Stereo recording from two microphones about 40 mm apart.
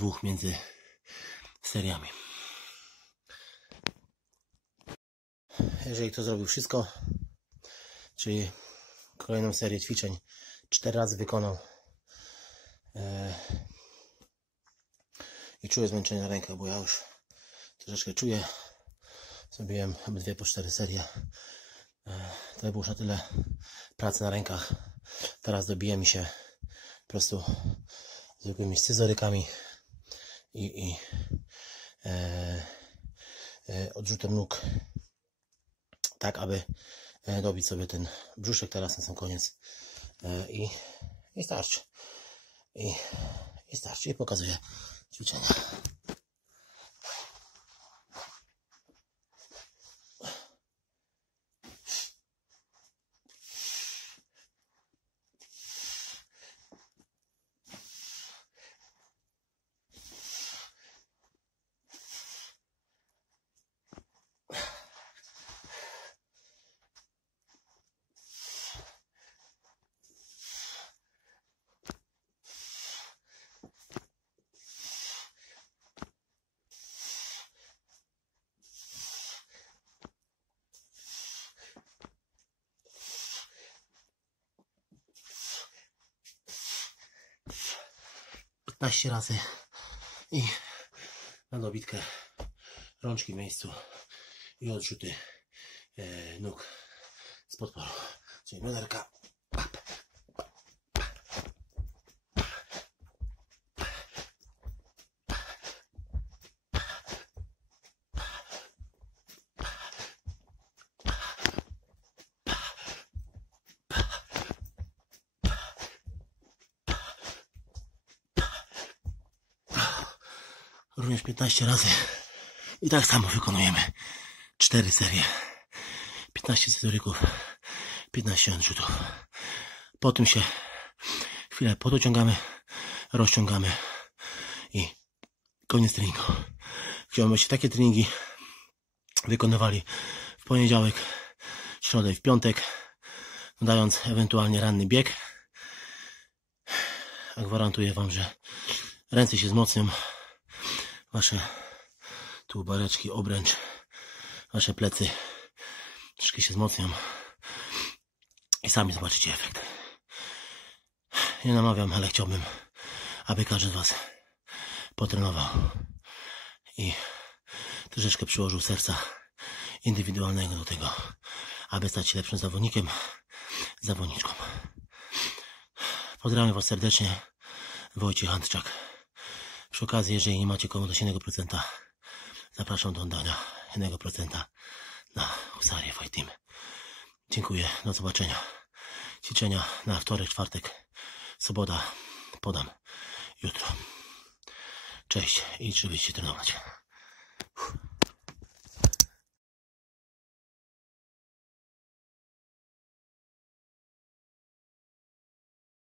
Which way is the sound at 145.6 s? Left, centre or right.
Right.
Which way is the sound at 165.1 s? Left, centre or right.
Right.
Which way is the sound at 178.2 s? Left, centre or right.
Left.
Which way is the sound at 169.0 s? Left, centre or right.
Right.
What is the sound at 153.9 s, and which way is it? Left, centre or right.
Gasp, right.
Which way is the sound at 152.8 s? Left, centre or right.
Right.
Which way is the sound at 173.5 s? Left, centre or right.
Right.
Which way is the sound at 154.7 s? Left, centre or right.
Right.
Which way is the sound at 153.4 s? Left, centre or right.
Right.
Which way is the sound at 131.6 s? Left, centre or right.
Right.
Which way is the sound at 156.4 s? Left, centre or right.
Right.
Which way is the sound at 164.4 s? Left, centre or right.
Right.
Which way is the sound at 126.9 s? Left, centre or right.
Right.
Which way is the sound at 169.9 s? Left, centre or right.
Right.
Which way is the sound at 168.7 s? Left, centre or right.
Right.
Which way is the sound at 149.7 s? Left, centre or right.
Centre.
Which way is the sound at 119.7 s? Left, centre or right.
Right.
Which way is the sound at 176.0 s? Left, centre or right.
Right.